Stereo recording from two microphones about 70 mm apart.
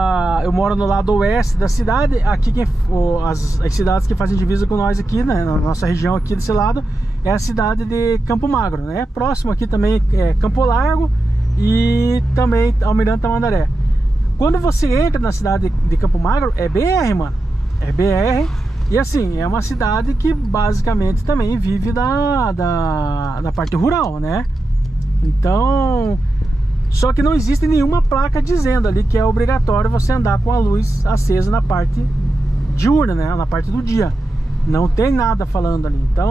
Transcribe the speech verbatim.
Eu moro no lado oeste da cidade. Aqui quem, as, as cidades que fazem divisa com nós aqui, né, na nossa região aqui desse lado, é a cidade de Campo Magro, né? Próximo aqui também é Campo Largo e também Almirante Tamandaré. Quando você entra na cidade de Campo Magro, é B R, mano. É B R. E assim, é uma cidade que basicamente também vive da, da, da parte rural, né? Então... Só que não existe nenhuma placa dizendo ali que é obrigatório você andar com a luz acesa na parte diurna, né? Na parte do dia. Não tem nada falando ali. Então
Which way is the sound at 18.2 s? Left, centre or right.
Left.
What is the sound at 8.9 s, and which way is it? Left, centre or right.
Speech, left.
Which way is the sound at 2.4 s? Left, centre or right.
Left.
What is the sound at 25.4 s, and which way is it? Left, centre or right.
Speech, left.